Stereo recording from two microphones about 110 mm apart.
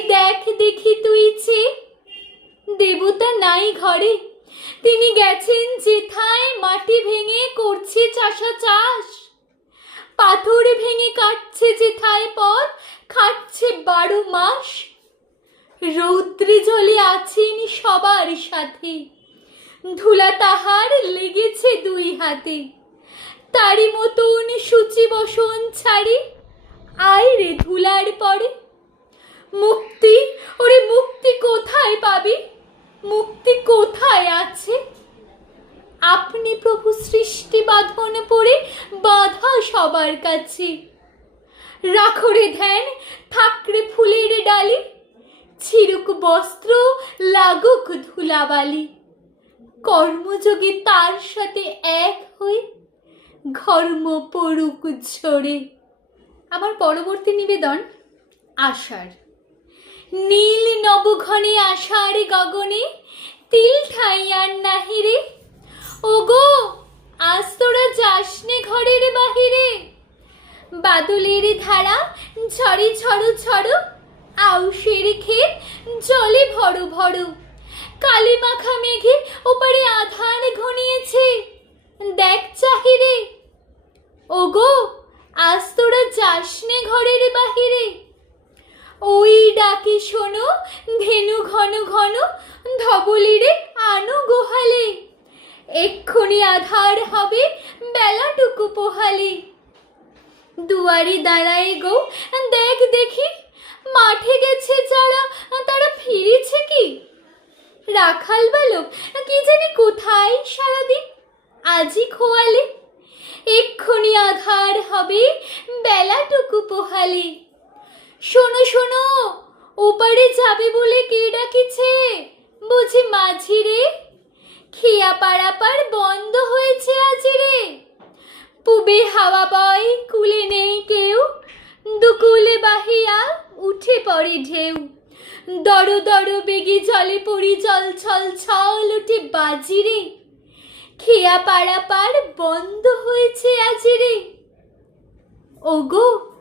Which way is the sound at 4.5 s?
45° left (ahead or behind).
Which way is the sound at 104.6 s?
45° left (ahead or behind).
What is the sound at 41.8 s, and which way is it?
A woman's voice, 45° left (ahead or behind).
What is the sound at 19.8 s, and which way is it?
Female singing, 40° left (ahead or behind).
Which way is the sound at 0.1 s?
45° left (ahead or behind).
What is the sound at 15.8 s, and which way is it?
Speech, 40° left (ahead or behind).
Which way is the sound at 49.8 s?
35° left (ahead or behind).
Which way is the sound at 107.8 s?
35° left (ahead or behind).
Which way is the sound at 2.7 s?
40° left (ahead or behind).